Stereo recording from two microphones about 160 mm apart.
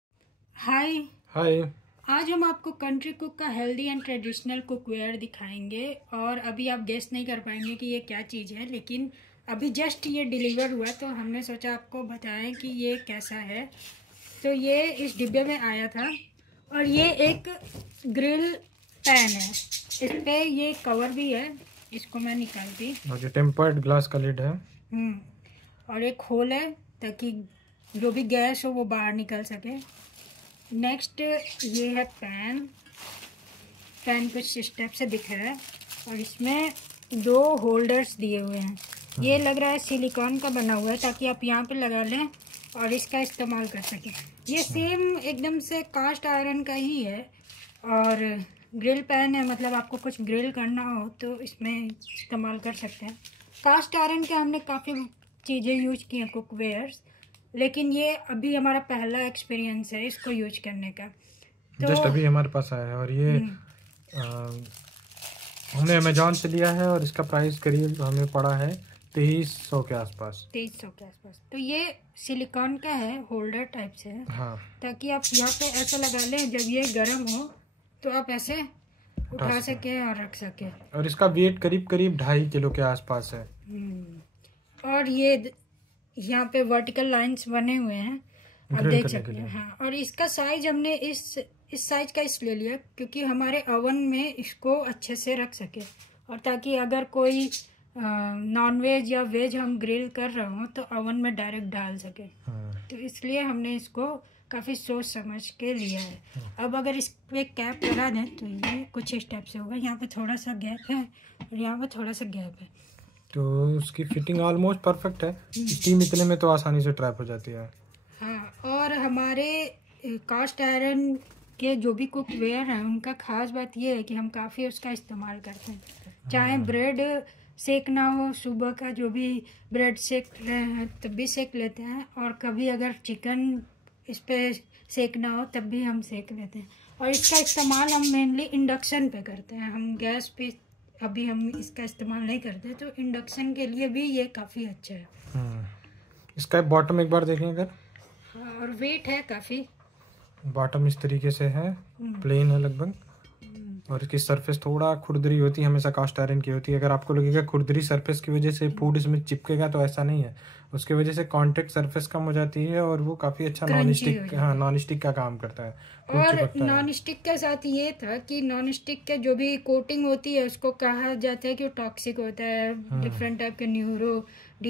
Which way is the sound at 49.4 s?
50° left (ahead or behind).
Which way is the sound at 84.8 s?
65° left (ahead or behind).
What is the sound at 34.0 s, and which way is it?
Speech, 60° left (ahead or behind).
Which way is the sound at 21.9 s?
75° left (ahead or behind).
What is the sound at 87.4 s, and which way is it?
A woman's voice, 50° left (ahead or behind).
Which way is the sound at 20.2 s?
70° left (ahead or behind).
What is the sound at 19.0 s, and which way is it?
Speech, 50° left (ahead or behind).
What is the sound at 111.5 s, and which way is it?
Speech, 40° left (ahead or behind).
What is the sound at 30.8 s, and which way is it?
Speech, 90° left.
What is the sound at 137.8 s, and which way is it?
Speech, 50° left (ahead or behind).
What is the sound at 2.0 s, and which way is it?
A woman's voice, 65° left (ahead or behind).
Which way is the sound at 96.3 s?
40° left (ahead or behind).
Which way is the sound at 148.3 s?
90° left.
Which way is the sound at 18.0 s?
75° left (ahead or behind).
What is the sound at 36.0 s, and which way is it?
Speech, 40° left (ahead or behind).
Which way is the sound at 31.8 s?
70° left (ahead or behind).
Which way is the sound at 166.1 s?
65° left (ahead or behind).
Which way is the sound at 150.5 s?
25° right (ahead or behind).